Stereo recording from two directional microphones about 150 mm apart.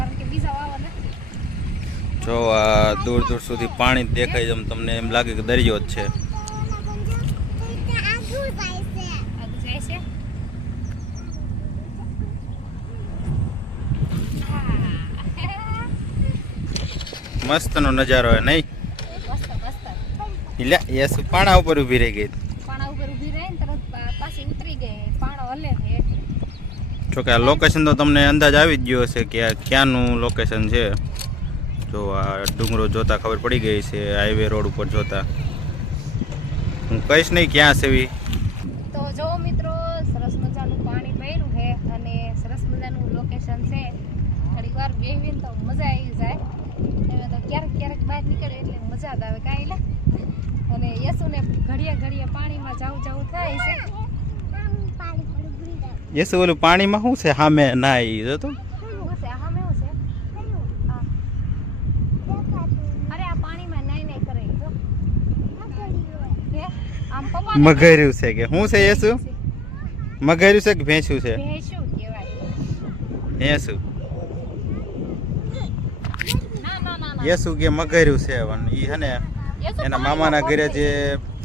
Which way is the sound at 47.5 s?
25° right (ahead or behind).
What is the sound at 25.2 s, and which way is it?
Speech, 10° right (ahead or behind).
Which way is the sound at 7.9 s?
55° right (ahead or behind).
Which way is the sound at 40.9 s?
10° right (ahead or behind).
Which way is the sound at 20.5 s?
Centre (ahead or behind).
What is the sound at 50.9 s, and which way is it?
Speech, 25° right (ahead or behind).